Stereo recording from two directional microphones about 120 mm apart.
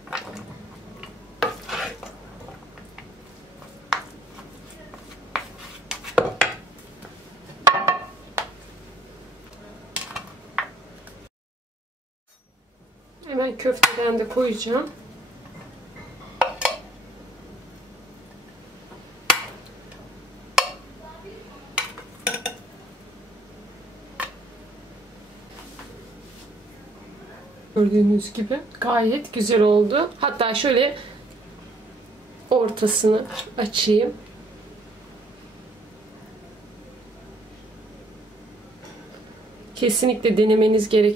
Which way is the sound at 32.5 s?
45° right (ahead or behind).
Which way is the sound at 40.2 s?
45° right (ahead or behind).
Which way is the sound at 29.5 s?
50° right (ahead or behind).